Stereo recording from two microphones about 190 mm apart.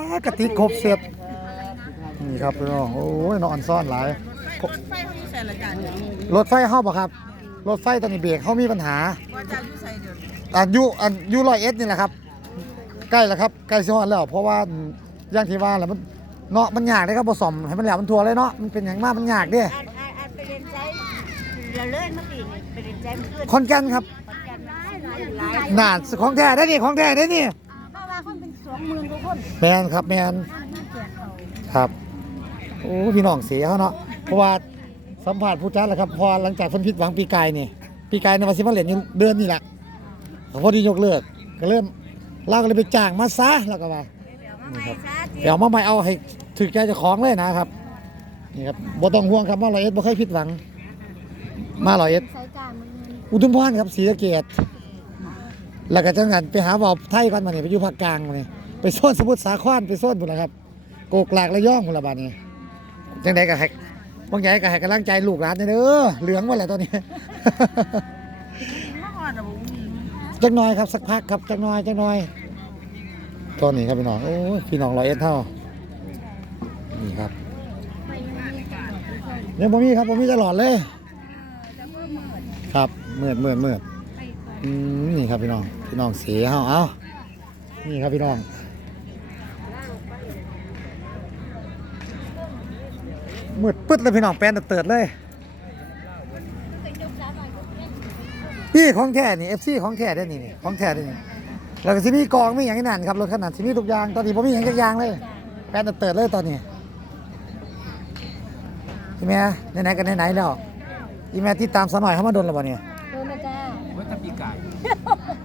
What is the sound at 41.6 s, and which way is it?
Speech, 45° right (ahead or behind).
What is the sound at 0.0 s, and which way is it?
Speech, 15° right (ahead or behind).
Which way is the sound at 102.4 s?
20° right (ahead or behind).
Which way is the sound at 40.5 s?
30° right (ahead or behind).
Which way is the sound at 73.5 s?
40° right (ahead or behind).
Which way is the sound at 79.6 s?
45° right (ahead or behind).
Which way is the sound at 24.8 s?
50° right (ahead or behind).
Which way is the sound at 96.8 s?
25° left (ahead or behind).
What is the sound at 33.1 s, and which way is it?
Speech, 20° right (ahead or behind).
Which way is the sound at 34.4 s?
35° right (ahead or behind).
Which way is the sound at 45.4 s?
25° right (ahead or behind).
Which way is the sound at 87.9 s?
45° right (ahead or behind).